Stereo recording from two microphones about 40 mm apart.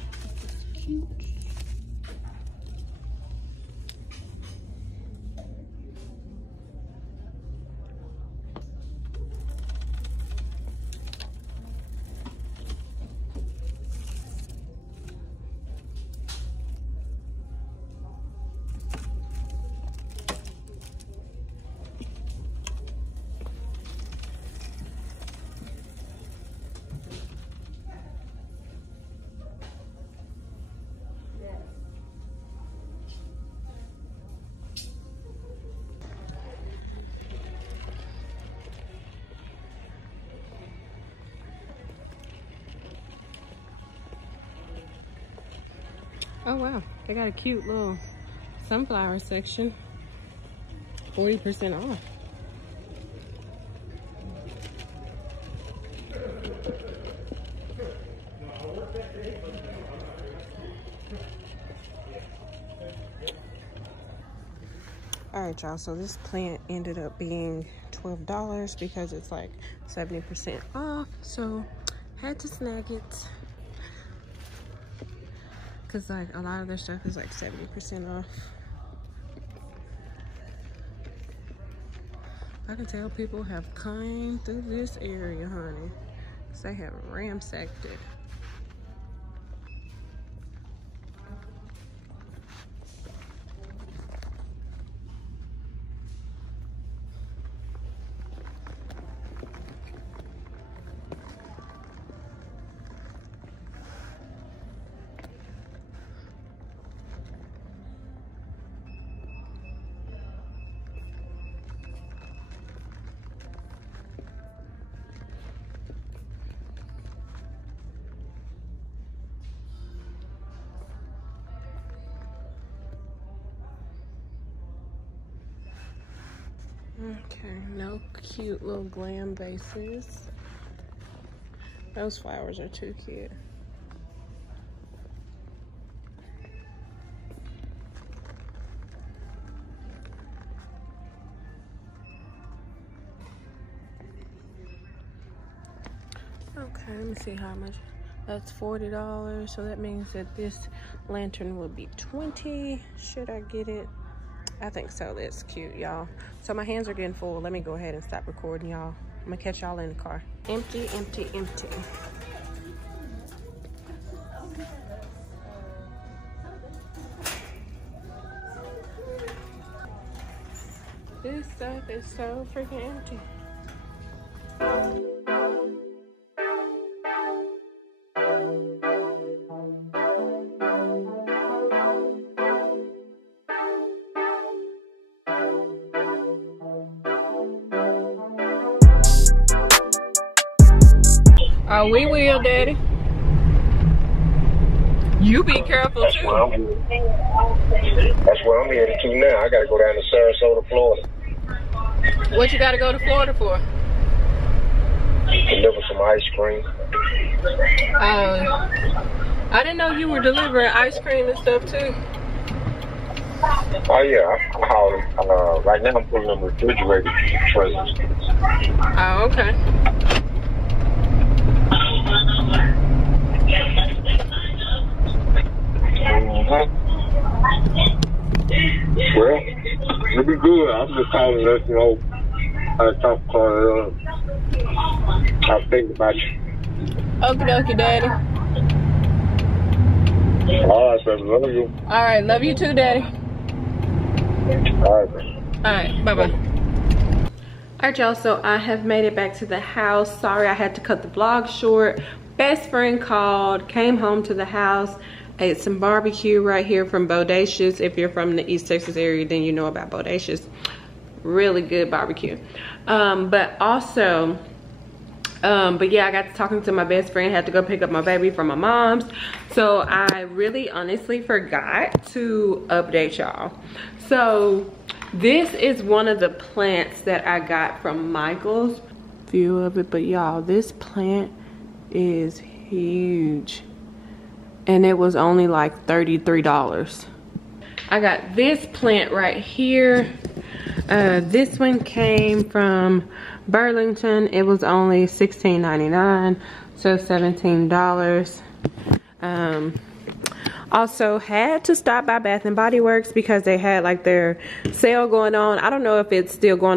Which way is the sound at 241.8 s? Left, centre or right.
Right.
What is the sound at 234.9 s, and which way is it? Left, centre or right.
Vehicle, centre.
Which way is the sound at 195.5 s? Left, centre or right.
Centre.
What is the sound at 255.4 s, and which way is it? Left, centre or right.
Speech, centre.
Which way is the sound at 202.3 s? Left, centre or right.
Centre.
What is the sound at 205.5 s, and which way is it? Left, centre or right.
Speech, centre.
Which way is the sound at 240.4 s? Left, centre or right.
Centre.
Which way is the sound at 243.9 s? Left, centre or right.
Centre.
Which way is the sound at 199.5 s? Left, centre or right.
Centre.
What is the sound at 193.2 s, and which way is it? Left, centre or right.
Vehicle, centre.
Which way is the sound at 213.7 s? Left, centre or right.
Centre.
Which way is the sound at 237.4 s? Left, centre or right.
Centre.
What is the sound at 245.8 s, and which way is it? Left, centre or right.
A woman's voice, centre.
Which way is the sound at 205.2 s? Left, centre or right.
Centre.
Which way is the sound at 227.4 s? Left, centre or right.
Centre.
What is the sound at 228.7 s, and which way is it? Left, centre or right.
A man's voice, centre.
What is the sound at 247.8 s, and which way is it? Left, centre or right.
A woman's voice, centre.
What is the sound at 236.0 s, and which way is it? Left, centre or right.
Speech, centre.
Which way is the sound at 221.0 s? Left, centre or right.
Centre.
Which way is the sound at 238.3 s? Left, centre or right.
Centre.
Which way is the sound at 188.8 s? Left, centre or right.
Centre.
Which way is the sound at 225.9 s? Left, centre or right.
Centre.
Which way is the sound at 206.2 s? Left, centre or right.
Centre.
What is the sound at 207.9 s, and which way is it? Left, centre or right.
Speech, centre.